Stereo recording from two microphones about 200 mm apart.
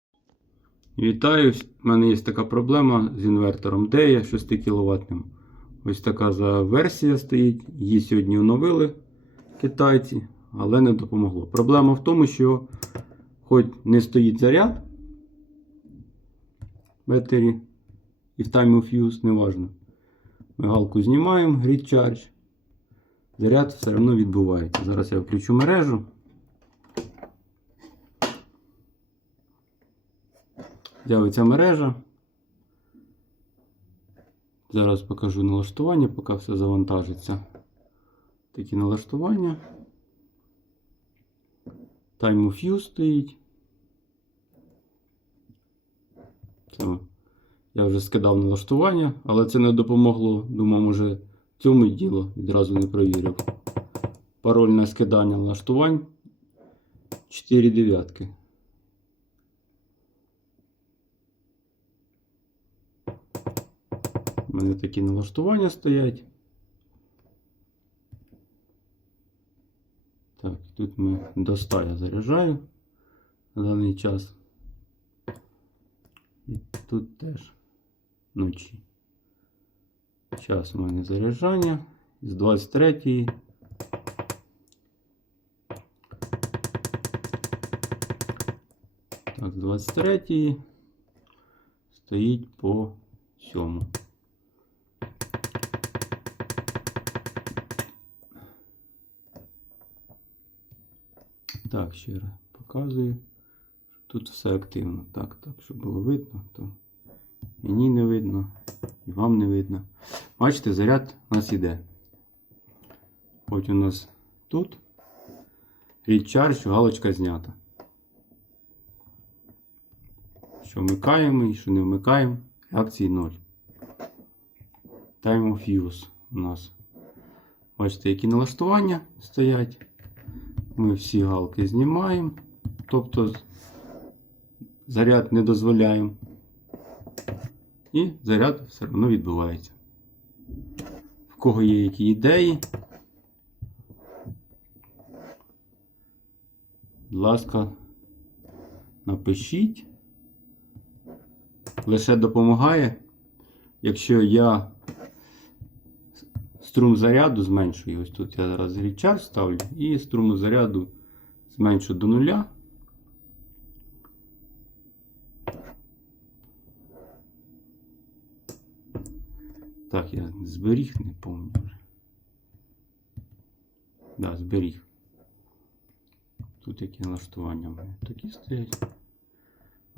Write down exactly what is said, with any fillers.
Вітаю! У мене є така проблема з інвертором Дея шість кіловатним. Ось така за версія стоїть. Її сьогодні оновили китайці, але не допомогло. Проблема в тому, що хоч не стоїть заряд батареї і в time of use, не важно. Мигалку знімаємо, grid charge. Заряд все одно відбувається. Зараз я включу мережу. З'явиться мережа. Зараз покажу налаштування, поки все завантажиться. Такі налаштування. Time of use стоїть. Це я вже скидав налаштування, але це не допомогло. Думав, може, в цьому й діло, відразу не провірив. Парольне скидання налаштувань чотири дев'ятки. У мене такі налаштування стоять. Так, тут ми до ста я заряджаю на даний час. І тут теж вночі. Час у мене заряджання. З двадцять третьої. Так, з двадцять третьої стоїть по сьому. Так, ще раз показую, що тут все активно. Так, так, щоб було видно, то мені не видно, і вам не видно. Бачите, заряд у нас йде. Хоч у нас тут grid charge, галочка знята. Що вмикаємо і що не вмикаємо, реакції нуль. Time of use у нас. Бачите, які налаштування стоять. Ми всі галки знімаємо, тобто заряд не дозволяємо. І заряд все одно відбувається. В кого є які ідеї, будь ласка, напишіть. Лише допомагає, якщо я струм заряду зменшую. Ось тут я зараз grid charge ставлю і струм заряду зменшу до нуля. Так, я зберіг, не пам'ятаю вже. Да, зберіг. Тут які налаштування в мене такі стоять.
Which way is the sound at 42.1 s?
30° left (ahead or behind).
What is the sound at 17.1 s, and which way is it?
Speech, 25° left (ahead or behind).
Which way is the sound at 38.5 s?
25° left (ahead or behind).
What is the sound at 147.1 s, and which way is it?
Speech, 35° left (ahead or behind).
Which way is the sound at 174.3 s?
30° left (ahead or behind).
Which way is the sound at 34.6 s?
30° left (ahead or behind).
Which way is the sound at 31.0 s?
25° left (ahead or behind).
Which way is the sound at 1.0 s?
10° left (ahead or behind).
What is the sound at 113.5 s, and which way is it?
Speech, 30° left (ahead or behind).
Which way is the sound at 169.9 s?
30° left (ahead or behind).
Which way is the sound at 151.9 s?
30° left (ahead or behind).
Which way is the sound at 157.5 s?
35° left (ahead or behind).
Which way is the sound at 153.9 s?
25° left (ahead or behind).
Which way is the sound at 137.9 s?
30° left (ahead or behind).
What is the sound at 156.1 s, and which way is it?
Writing, 35° left (ahead or behind).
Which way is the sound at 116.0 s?
30° left (ahead or behind).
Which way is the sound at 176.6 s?
30° left (ahead or behind).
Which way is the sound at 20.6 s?
25° left (ahead or behind).